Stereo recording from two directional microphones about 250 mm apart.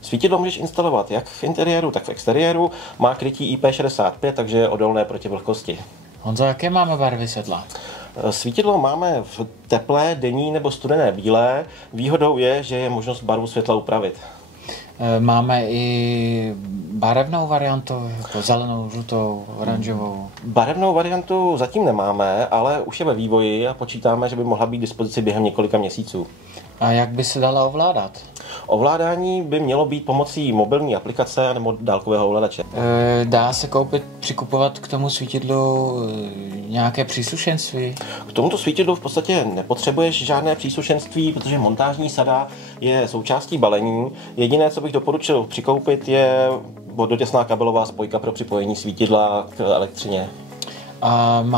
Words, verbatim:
Svítidlo můžeš instalovat jak v interiéru, tak v exteriéru. Má krytí I P šedesát pět, takže je odolné proti vlhkosti. Honzo, jaké máme barvy světla? Svítidlo máme v teplé, denní nebo studené bílé. Výhodou je, že je možnost barvu světla upravit. Máme i barevnou variantu, jako zelenou, žlutou, oranžovou. Barevnou variantu zatím nemáme, ale už je ve vývoji a počítáme, že by mohla být k dispozici během několika měsíců. A jak by se dala ovládat? Ovládání by mělo být pomocí mobilní aplikace nebo dálkového ovladače. Dá se koupit, přikupovat k tomu svítidlu nějaké příslušenství? K tomuto svítidlu v podstatě nepotřebuješ žádné příslušenství, protože montážní sada je součástí balení. Jediné, co bych doporučil přikoupit, je vodotěsná kabelová spojka pro připojení svítidla k elektřině. A má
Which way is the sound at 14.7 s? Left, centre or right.
Right.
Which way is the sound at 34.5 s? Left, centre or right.
Right.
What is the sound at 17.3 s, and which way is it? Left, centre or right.
Speech, right.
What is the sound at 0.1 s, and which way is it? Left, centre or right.
Speech, centre.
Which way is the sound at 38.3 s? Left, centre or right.
Centre.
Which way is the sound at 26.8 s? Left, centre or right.
Right.